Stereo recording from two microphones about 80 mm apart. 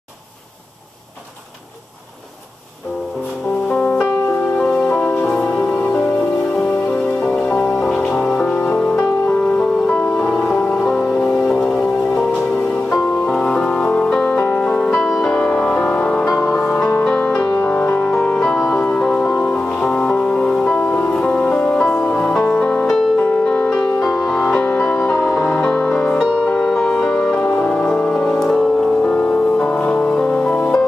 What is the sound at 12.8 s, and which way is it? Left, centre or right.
Music, centre.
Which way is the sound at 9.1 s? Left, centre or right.
Left.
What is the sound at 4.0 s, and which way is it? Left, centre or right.
Music, left.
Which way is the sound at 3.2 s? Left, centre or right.
Centre.